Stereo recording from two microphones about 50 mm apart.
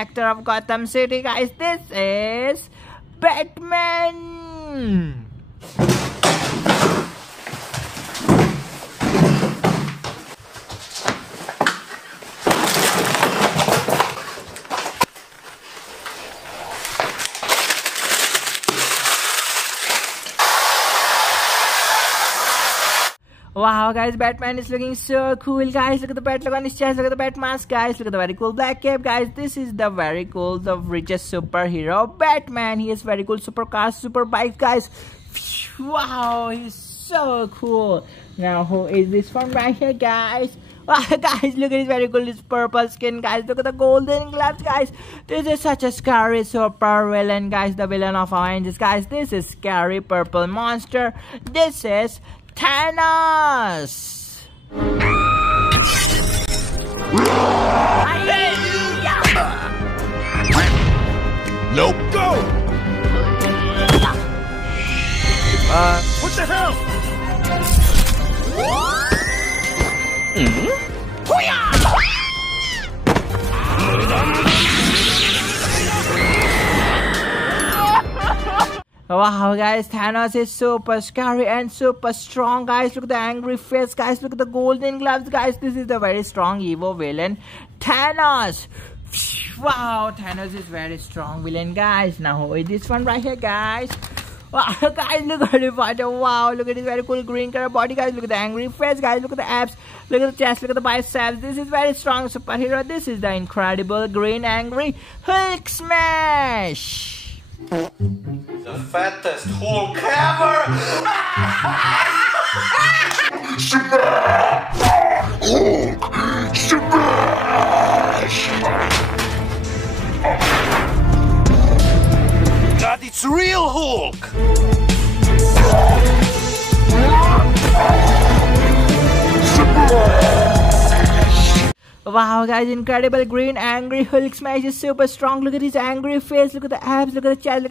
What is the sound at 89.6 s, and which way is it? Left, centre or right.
Speech, centre.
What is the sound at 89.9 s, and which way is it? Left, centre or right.
Speech, centre.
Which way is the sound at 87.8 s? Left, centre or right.
Left.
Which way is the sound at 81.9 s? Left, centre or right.
Centre.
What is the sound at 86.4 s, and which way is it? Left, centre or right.
Speech, centre.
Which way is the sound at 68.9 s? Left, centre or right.
Centre.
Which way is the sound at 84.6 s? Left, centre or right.
Left.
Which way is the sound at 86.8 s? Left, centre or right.
Centre.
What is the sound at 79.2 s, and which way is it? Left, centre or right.
Speech, centre.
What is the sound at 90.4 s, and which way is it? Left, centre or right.
Speech, right.